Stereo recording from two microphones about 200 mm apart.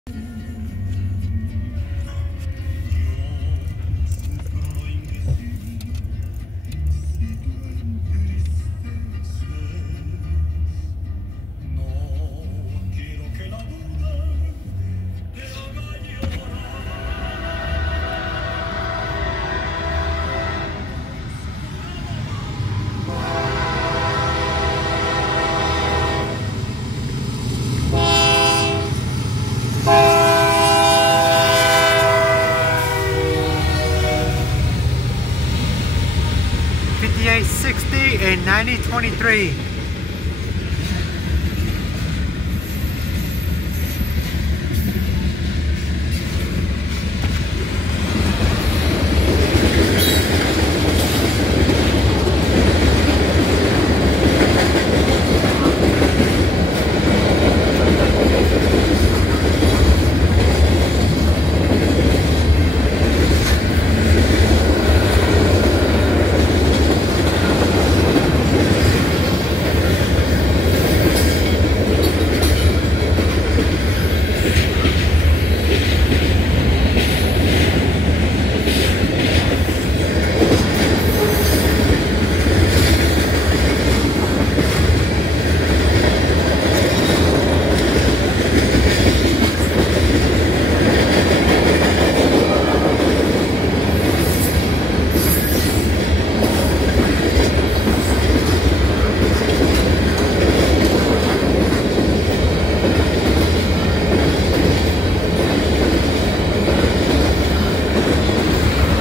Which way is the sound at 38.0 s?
5° right (ahead or behind).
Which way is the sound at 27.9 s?
20° right (ahead or behind).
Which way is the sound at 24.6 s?
20° right (ahead or behind).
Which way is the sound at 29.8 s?
15° right (ahead or behind).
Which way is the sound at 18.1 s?
70° right (ahead or behind).